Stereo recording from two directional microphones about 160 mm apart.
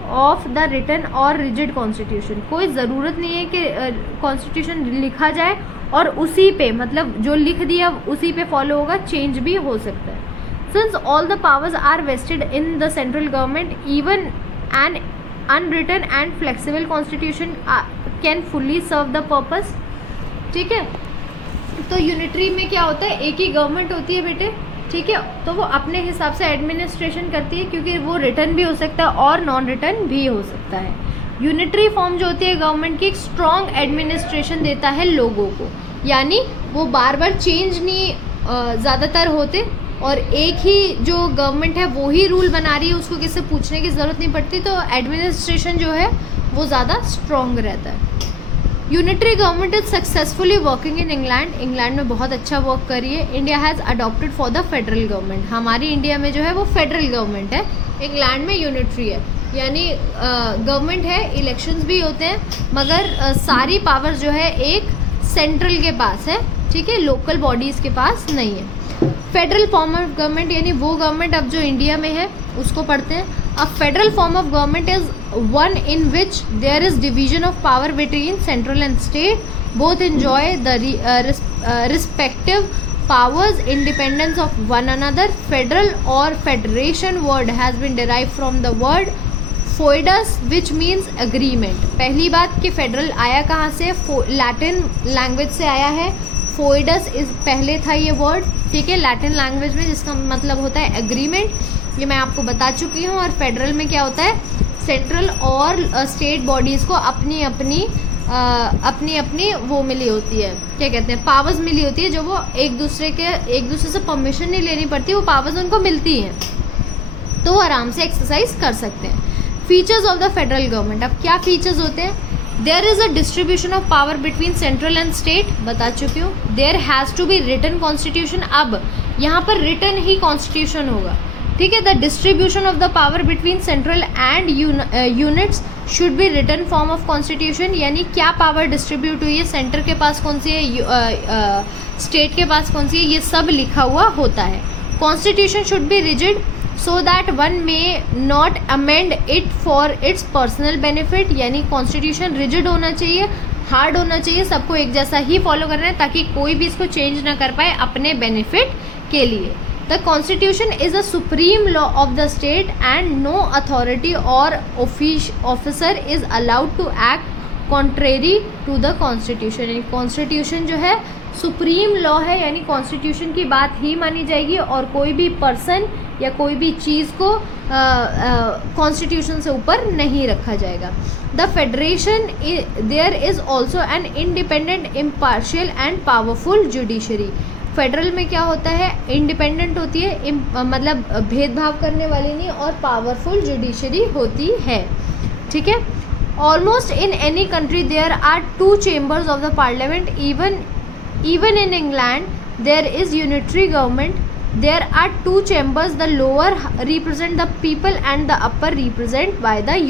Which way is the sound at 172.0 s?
20° left (ahead or behind).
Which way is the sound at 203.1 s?
15° left (ahead or behind).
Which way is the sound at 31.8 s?
10° right (ahead or behind).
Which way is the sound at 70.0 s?
10° left (ahead or behind).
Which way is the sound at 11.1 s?
20° right (ahead or behind).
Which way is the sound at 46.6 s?
Centre (ahead or behind).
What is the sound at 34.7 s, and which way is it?
A woman's voice, 10° right (ahead or behind).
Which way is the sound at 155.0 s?
5° left (ahead or behind).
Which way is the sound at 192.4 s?
25° left (ahead or behind).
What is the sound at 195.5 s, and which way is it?
A woman's voice, 5° right (ahead or behind).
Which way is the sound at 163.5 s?
10° left (ahead or behind).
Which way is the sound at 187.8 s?
5° left (ahead or behind).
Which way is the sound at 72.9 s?
5° left (ahead or behind).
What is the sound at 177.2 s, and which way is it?
A child's voice, 5° left (ahead or behind).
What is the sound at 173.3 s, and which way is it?
A child's voice, 5° left (ahead or behind).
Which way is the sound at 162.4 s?
90° left.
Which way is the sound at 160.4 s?
10° left (ahead or behind).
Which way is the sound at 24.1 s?
20° right (ahead or behind).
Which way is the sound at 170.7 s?
10° left (ahead or behind).